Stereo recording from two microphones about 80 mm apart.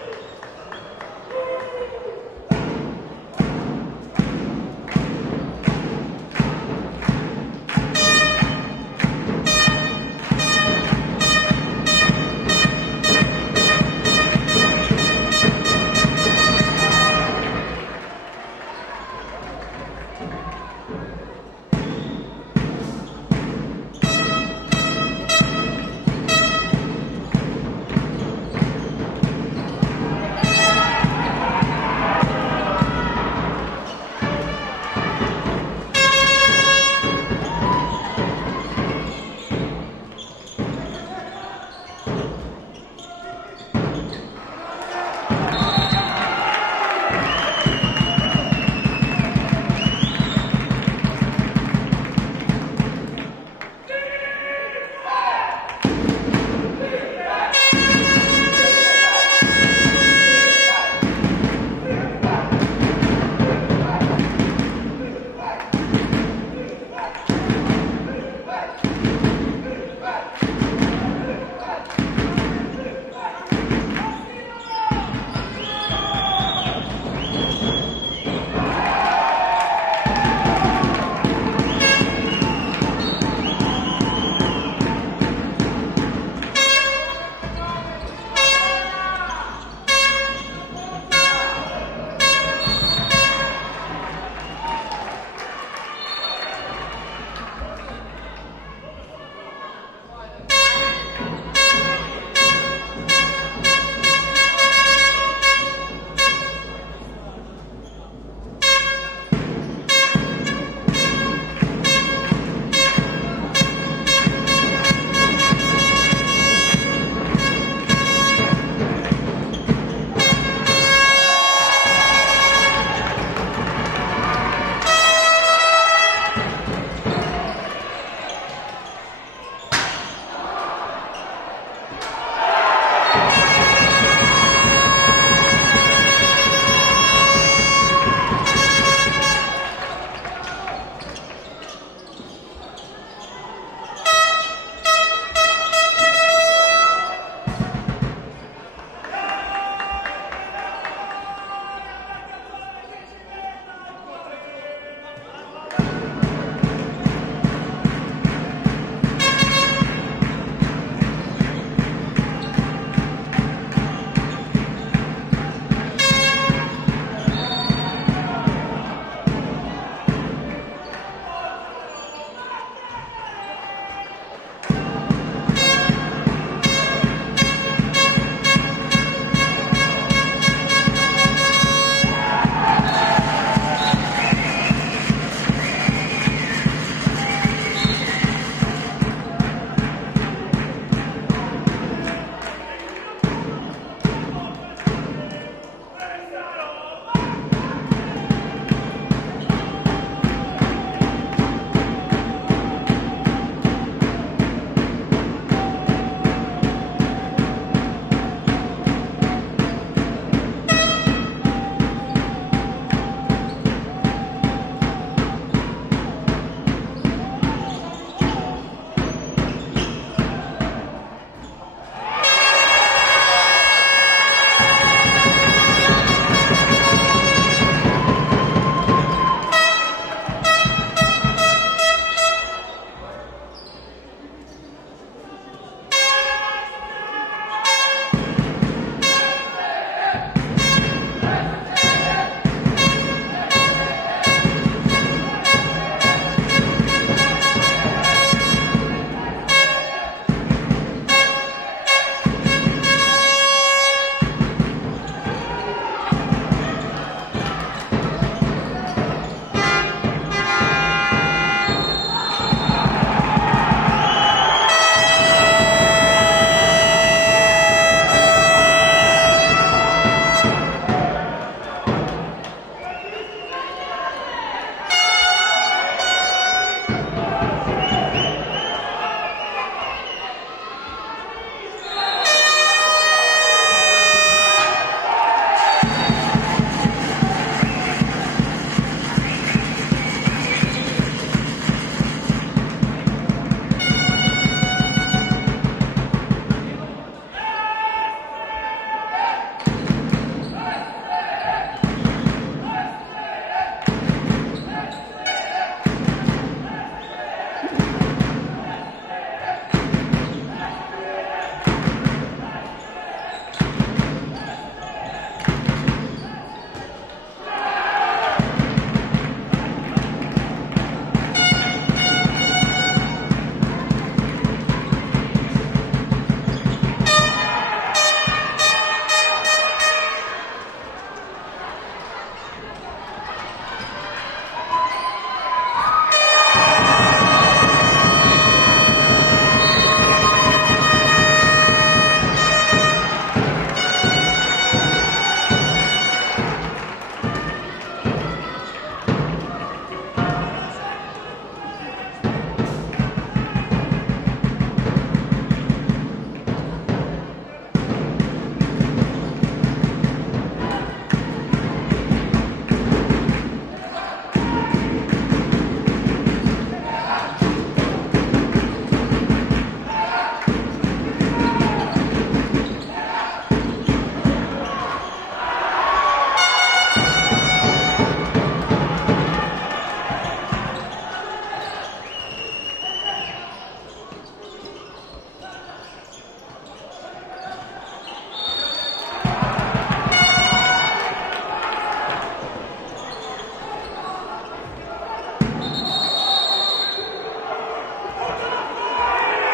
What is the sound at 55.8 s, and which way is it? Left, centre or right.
Music, right.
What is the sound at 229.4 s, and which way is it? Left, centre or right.
Music, left.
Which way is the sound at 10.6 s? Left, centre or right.
Right.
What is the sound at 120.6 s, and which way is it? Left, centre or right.
Music, centre.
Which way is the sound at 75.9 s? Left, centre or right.
Right.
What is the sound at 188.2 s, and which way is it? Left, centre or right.
Basketball bounce, right.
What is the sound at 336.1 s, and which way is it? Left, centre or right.
Train, left.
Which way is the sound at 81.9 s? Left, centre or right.
Right.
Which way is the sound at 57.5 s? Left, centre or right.
Left.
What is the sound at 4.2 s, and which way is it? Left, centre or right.
Basketball bounce, right.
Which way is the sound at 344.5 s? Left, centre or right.
Left.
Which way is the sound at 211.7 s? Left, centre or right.
Right.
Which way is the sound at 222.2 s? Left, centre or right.
Left.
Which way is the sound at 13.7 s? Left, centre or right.
Right.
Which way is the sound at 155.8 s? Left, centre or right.
Right.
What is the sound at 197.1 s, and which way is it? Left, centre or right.
Basketball bounce, right.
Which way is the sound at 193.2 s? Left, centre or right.
Right.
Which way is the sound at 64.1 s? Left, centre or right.
Right.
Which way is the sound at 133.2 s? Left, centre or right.
Left.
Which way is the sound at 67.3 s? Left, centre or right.
Right.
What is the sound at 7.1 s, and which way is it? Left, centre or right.
Thump, right.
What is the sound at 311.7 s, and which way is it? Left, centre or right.
Music, right.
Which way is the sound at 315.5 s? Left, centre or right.
Right.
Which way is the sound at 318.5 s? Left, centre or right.
Right.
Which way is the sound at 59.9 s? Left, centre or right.
Left.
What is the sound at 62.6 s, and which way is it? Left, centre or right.
Music, right.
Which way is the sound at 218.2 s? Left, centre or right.
Right.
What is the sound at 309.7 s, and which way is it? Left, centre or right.
Dog, right.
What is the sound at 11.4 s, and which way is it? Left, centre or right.
Vehicle, right.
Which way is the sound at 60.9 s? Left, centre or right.
Right.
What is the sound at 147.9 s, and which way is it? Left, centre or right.
Music, right.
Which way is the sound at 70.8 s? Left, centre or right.
Right.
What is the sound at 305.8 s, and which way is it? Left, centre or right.
Music, right.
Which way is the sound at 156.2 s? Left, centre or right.
Right.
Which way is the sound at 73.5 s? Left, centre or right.
Right.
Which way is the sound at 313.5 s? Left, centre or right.
Right.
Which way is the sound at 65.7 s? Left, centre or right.
Right.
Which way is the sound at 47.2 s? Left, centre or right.
Right.